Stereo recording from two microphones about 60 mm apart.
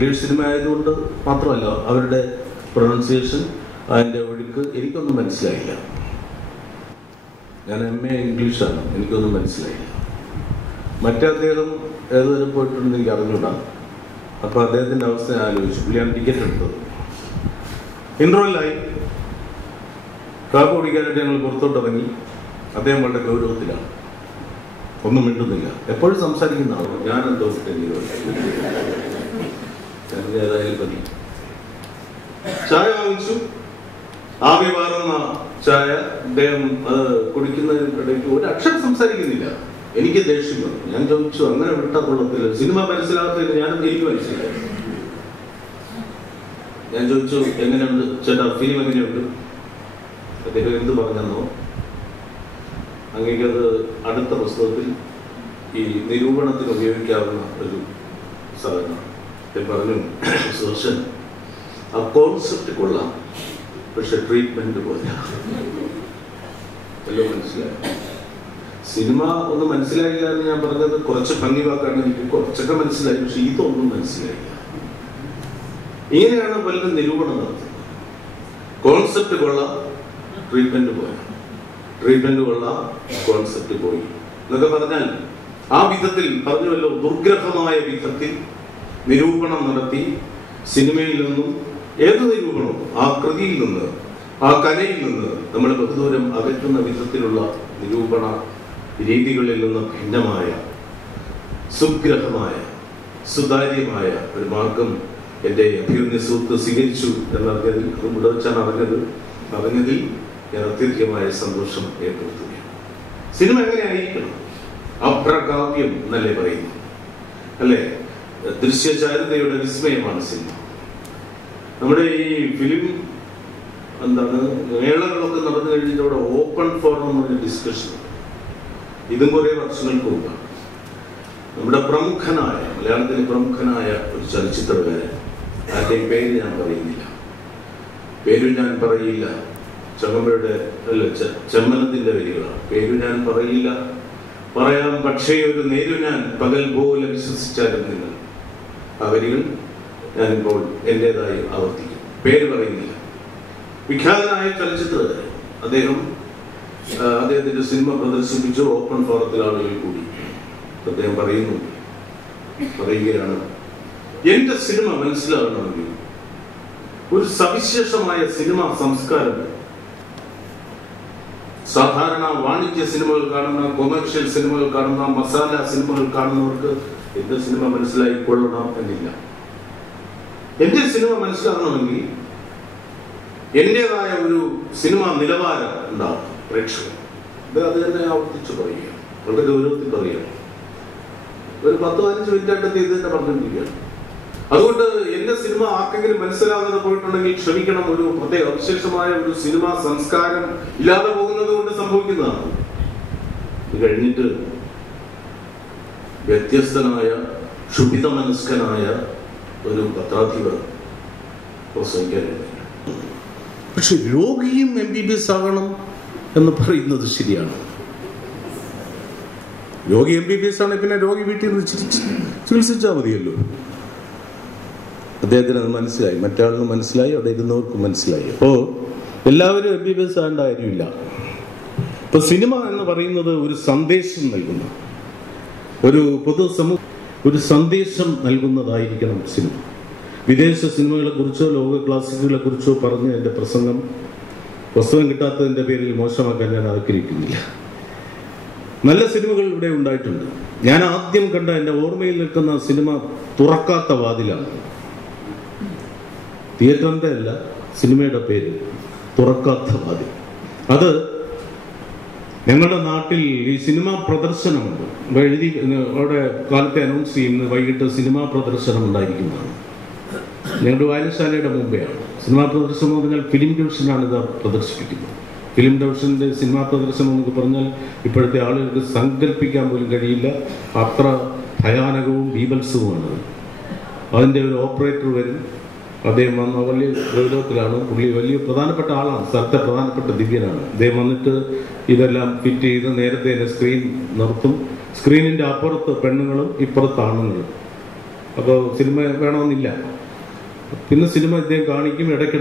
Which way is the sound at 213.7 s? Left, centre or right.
Centre.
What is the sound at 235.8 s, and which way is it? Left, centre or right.
A man's voice, left.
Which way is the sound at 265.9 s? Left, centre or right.
Left.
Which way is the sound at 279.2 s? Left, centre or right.
Centre.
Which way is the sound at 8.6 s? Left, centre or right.
Left.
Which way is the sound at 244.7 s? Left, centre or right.
Left.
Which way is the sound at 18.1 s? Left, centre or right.
Left.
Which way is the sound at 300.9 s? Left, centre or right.
Left.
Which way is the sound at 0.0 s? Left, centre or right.
Left.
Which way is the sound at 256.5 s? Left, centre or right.
Left.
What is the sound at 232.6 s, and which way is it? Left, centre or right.
A man's voice, left.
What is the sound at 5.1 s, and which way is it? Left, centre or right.
A man's voice, left.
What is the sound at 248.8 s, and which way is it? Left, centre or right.
A man's voice, left.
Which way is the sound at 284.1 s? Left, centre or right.
Centre.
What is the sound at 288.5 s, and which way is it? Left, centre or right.
A man's voice, left.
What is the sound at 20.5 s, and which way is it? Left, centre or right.
A man's voice, left.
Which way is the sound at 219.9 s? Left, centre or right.
Left.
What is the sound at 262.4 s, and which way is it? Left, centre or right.
A man's voice, left.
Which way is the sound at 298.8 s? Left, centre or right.
Left.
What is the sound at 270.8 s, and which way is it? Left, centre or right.
A man's voice, centre.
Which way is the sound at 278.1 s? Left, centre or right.
Centre.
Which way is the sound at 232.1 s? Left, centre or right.
Left.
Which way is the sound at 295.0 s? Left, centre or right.
Left.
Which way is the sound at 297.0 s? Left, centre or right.
Left.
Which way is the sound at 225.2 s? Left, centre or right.
Left.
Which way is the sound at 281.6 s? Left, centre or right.
Left.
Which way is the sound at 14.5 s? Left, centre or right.
Left.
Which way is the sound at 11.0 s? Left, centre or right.
Left.